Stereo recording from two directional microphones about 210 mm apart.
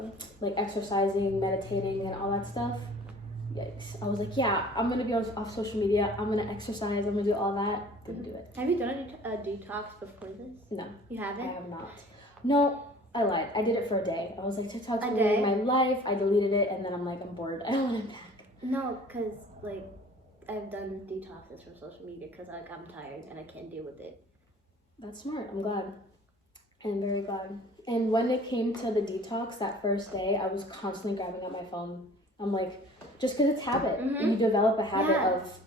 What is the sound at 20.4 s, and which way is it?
A woman's voice, 10° right (ahead or behind).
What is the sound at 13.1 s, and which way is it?
A woman's voice, 20° left (ahead or behind).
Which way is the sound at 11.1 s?
10° right (ahead or behind).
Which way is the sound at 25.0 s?
20° left (ahead or behind).